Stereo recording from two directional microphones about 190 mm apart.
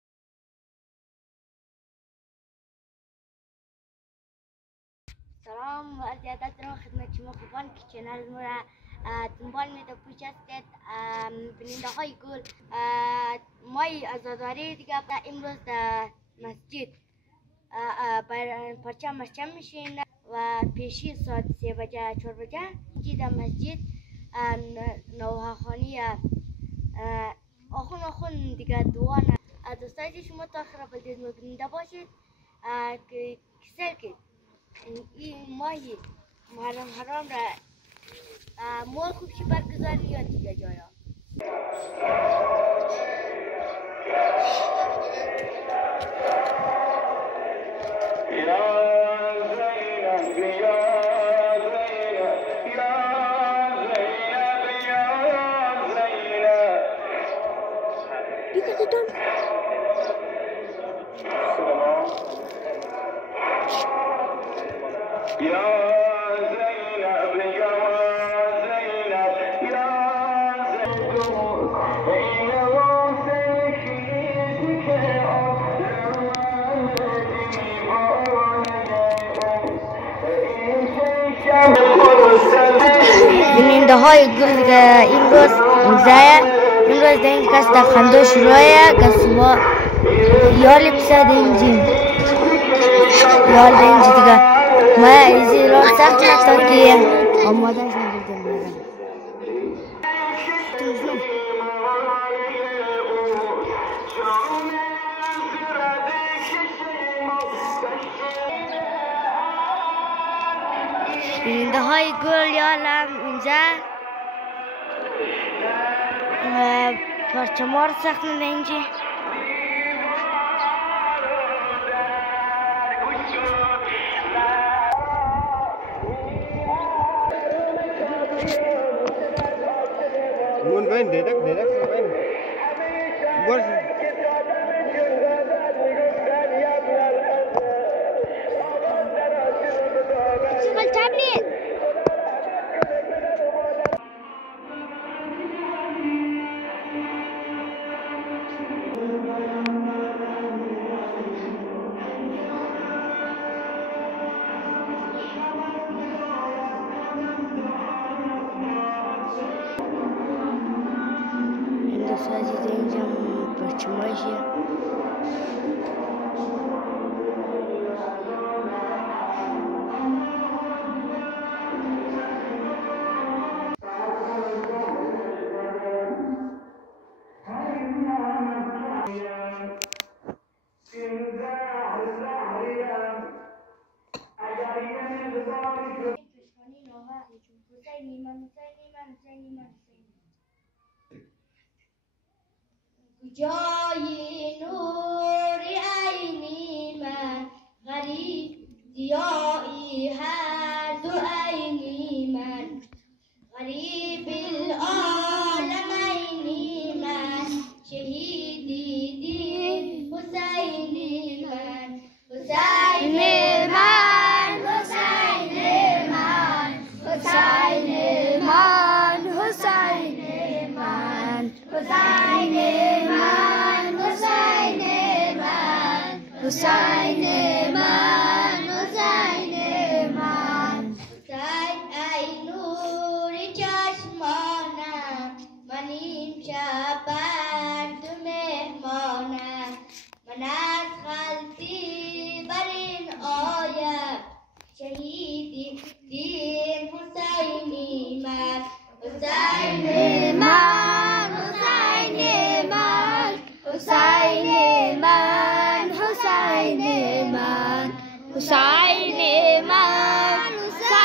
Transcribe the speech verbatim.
سلام و از یادتون خدمت شما خوبان که چنل ما را دنبال میده پوچ هستید بیننده های گل مای عزاداری دیگه امروز در مسجد پرچم مرچم میشین و پیشی ساعت سه بجه چهار بجه اینجا در مسجد نوحه‌خوانی آخون آخون دیگه دعا نه دوستای شما تا آخر بلدید بیننده باشید که کسر که این ماهی محرم حرام را مول خوبشی برگزاری یا دیگه جایا بیننده های گل دیگه امروز امضایه امروز در این کس در خنده شروعه کس ما یالی پسه در اینجیم یال در اینجی دیگه ما ایزی را سخت نتا که آمادهش نبودم برم بیننده های گل یالم اینجا پرچمار ساختن در اینجا Muốn bên để đất để đất sao bên bớt Kal tablet Sadece deneyeceğim parçamayı. جای نور عینی من غریب ضیایی هر دو عینی من غریب العالم عینی من شهیدی دی حسینی من حسین من حسین من حسین من حسین من حسین Hüseyin man, Hüseyin man Hüseyin ay nuri çeşmanam Manim şabardı mehmanam Manaz halti barin ayab Şehidi din Hüseyin'i man Hüseyin'i man, Hüseyin'i man Hüseyin'i man Hüseyin man, Hüseyin man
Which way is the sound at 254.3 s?
30° right (ahead or behind).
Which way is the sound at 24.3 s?
Centre (ahead or behind).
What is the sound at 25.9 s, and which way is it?
Speech, centre (ahead or behind).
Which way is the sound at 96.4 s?
5° right (ahead or behind).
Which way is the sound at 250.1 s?
10° right (ahead or behind).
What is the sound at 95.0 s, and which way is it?
Music, 5° right (ahead or behind).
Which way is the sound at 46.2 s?
10° left (ahead or behind).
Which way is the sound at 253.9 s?
20° right (ahead or behind).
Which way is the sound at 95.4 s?
5° right (ahead or behind).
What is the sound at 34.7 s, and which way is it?
Speech, 15° right (ahead or behind).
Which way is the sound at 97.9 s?
15° left (ahead or behind).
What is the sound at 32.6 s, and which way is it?
Child singing, centre (ahead or behind).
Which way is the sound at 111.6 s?
5° left (ahead or behind).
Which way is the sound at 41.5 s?
10° left (ahead or behind).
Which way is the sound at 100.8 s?
5° left (ahead or behind).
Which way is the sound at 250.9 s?
5° right (ahead or behind).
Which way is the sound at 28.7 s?
Centre (ahead or behind).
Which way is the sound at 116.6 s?
20° left (ahead or behind).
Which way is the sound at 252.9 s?
30° right (ahead or behind).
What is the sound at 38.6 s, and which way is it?
A woman's voice, 5° right (ahead or behind).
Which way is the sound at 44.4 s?
25° right (ahead or behind).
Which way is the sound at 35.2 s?
Centre (ahead or behind).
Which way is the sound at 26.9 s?
Centre (ahead or behind).